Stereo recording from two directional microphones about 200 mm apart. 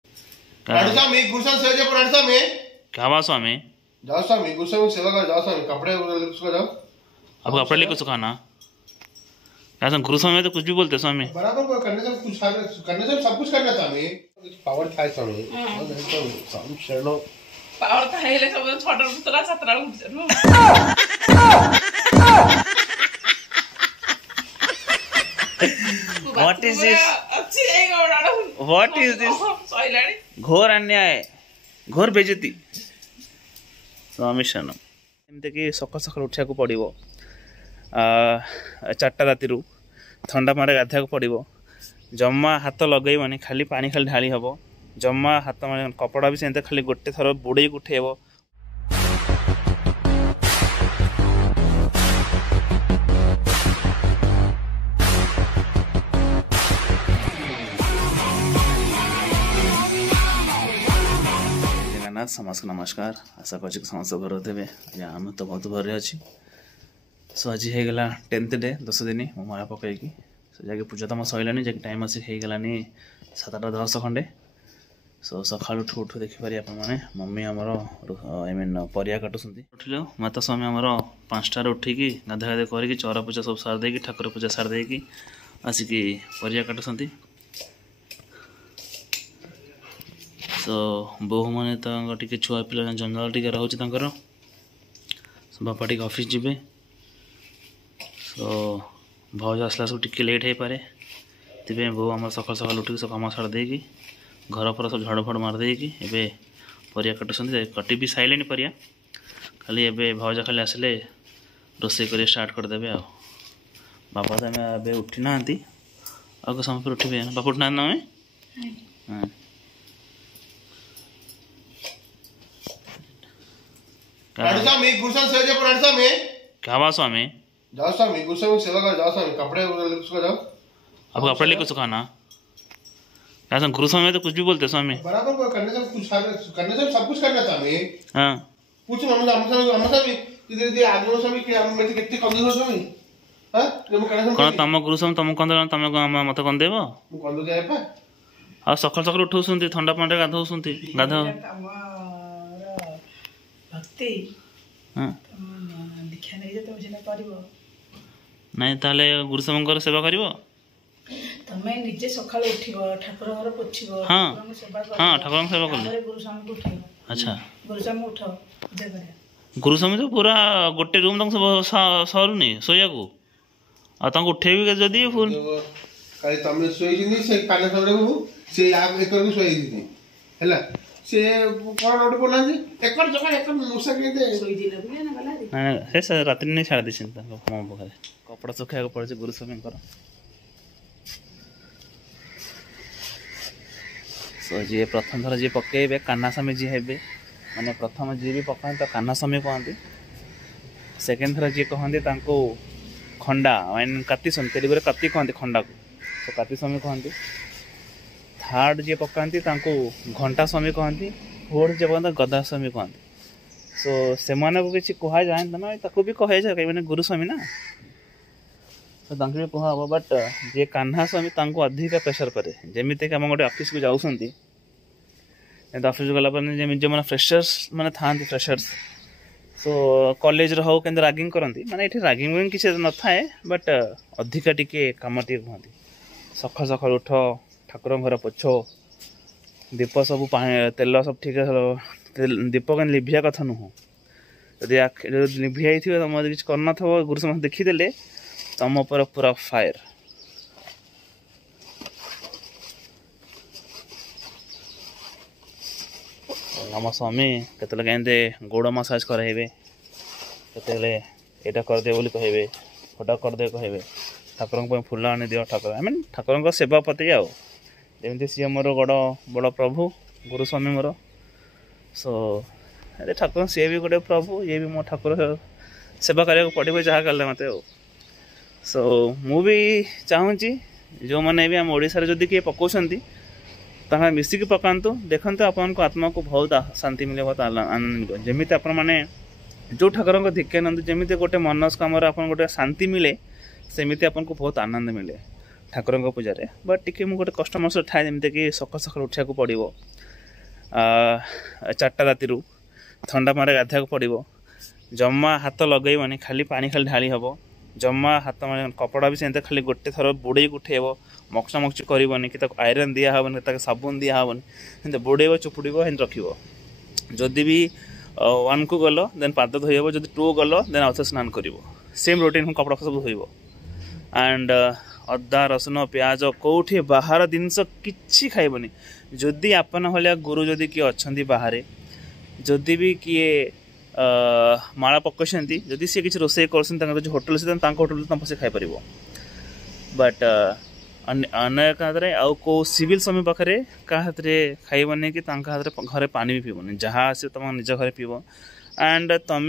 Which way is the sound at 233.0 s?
5° right (ahead or behind).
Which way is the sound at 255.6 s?
40° right (ahead or behind).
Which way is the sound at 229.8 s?
5° right (ahead or behind).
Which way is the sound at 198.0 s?
Centre (ahead or behind).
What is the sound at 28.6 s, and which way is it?
A man's voice, centre (ahead or behind).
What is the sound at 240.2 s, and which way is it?
Speech, 5° right (ahead or behind).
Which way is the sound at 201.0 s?
Centre (ahead or behind).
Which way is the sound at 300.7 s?
5° right (ahead or behind).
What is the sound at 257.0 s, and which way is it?
Speech, 15° right (ahead or behind).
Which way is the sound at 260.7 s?
10° right (ahead or behind).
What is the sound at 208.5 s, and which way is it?
Speech, 5° right (ahead or behind).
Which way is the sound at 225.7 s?
10° right (ahead or behind).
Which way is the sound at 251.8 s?
35° right (ahead or behind).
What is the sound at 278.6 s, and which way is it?
Speech, centre (ahead or behind).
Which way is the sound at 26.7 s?
40° right (ahead or behind).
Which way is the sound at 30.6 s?
5° left (ahead or behind).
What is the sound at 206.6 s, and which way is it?
Speech, centre (ahead or behind).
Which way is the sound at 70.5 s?
Centre (ahead or behind).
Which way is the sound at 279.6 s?
Centre (ahead or behind).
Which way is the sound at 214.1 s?
5° right (ahead or behind).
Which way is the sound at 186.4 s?
10° right (ahead or behind).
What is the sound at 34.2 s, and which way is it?
A man's voice, centre (ahead or behind).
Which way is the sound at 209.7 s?
Centre (ahead or behind).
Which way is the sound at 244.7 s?
5° right (ahead or behind).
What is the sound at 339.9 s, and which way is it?
Speech, centre (ahead or behind).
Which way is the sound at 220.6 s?
5° right (ahead or behind).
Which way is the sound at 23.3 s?
5° left (ahead or behind).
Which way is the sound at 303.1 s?
Centre (ahead or behind).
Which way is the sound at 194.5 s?
Centre (ahead or behind).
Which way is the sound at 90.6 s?
5° right (ahead or behind).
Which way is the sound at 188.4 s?
5° left (ahead or behind).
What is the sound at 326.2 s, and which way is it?
Speech, centre (ahead or behind).